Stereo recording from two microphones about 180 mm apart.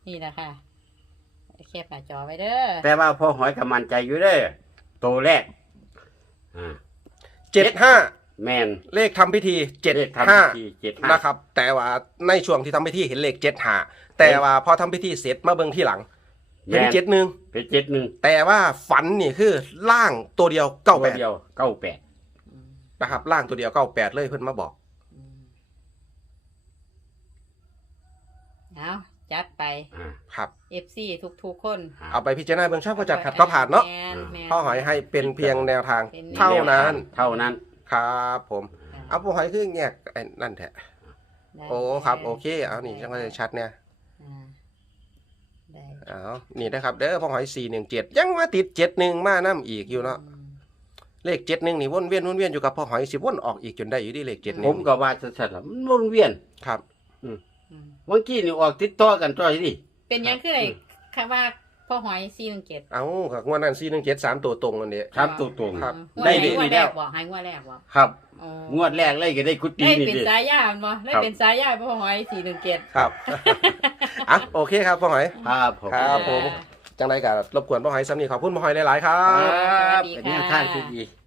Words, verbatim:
นี่แหละค่ะแคปหน้าจอไว้เด้อแต่ว่าพ่อหอยกับมันใจอยู่เด้อตัวแรกอ่าเจ็ดห้าแมนเลขทำพิธีเจ็ดห้านะครับแต่ว่าในช่วงที่ทำพิธีเห็นเลขเจ็ดห้าแต่ว่าพอทำพิธีเสร็จมาเบิ่งที่หลังเป็นเจ็ดหนึ่งเป็นเจ็ดหนึ่งแต่ว่าฝันนี่คือล่างตัวเดียวเก้าแปดเก้าแปดนะครับล่างตัวเดียวเก้าแปดเลยเพิ่นมาบอกเอาจัดไปครับ เอฟ ซี ทุกๆคนเอาไปพิจารณาเบื้องชอบก็จัดขัดก็ผ่านเนาะพ่อหอยให้เป็นเพียงแนวทางเท่านั้นเท่านั้นครับผมเอาพ่อหอยคือแยกนั่นแท้โอ้ครับโอเคเอานี่จังเลยชัดเนี่ยเอานี่นะครับเด้อพ่อหอยสี่หนึ่งเจ็ดยังมาติดเจ็ดหนึ่งมาน้ำอีกอยู่เนาะเลขเจ็ดหนึ่งนี่วนเวียนวนเวียนอยู่กับพ่อหอยสิวนออกอีกจนได้อยู่ที่เลขเจ็ดหนึ่งผมก็ว่าชัดๆแล้วมันวนเวียนครับเมื่อกี้นี่ออกติดต่อกันจ้อยดิเป็นยังคืออะไรคำว่าพ่อหอยสี่หนึ่งเจ็ดเอ้าครับงวดนั้นสี่หนึ่งเจ็ดสามตัวตรงกันเนี่ยสามตัวตรงครับได้งวดแรกบอกให้งวดแรกบอกครับงวดแรกเลยก็ได้กุฏินี่ได้เป็นสายยาบ่ได้เป็นสายยาพ่อหอยสี่หนึ่งเจ็ดครับอ่ะโอเคครับพ่อหอยครับครับผมจังไรกับรบกวนพ่อหอยซ้ำนี่ขอบคุณพ่อหอยหลายๆครับสวัสดีค่ะท่านที่ดี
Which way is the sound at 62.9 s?
5° right (ahead or behind).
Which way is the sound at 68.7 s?
Centre (ahead or behind).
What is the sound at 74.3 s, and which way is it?
A man's voice, 5° left (ahead or behind).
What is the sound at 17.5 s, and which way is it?
A man's voice, 10° left (ahead or behind).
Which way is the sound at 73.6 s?
30° right (ahead or behind).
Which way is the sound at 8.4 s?
10° left (ahead or behind).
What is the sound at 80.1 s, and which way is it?
Speech, 30° right (ahead or behind).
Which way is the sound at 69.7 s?
35° right (ahead or behind).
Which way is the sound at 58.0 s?
5° left (ahead or behind).